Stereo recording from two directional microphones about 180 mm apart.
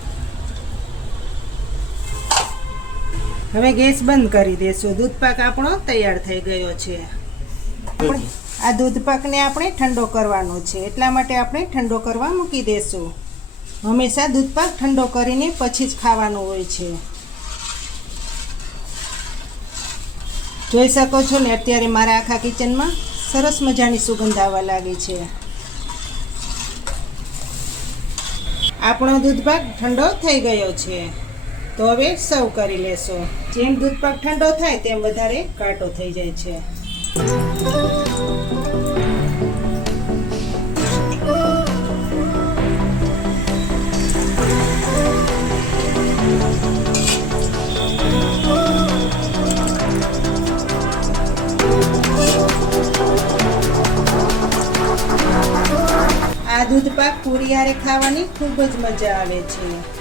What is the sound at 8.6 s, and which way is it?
Speech, 20° right (ahead or behind).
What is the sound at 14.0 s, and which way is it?
Speech, 25° right (ahead or behind).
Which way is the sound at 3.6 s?
65° right (ahead or behind).